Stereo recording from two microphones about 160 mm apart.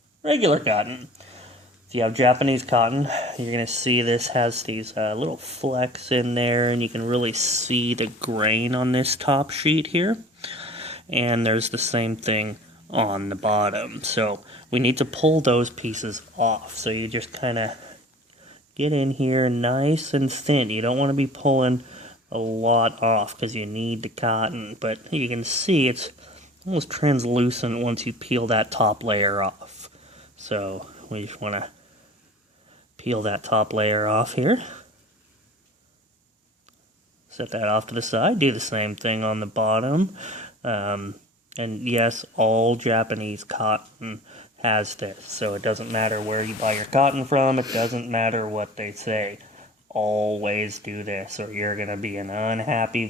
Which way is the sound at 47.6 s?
25° right (ahead or behind).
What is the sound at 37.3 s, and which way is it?
Speech, 45° right (ahead or behind).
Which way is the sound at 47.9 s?
50° right (ahead or behind).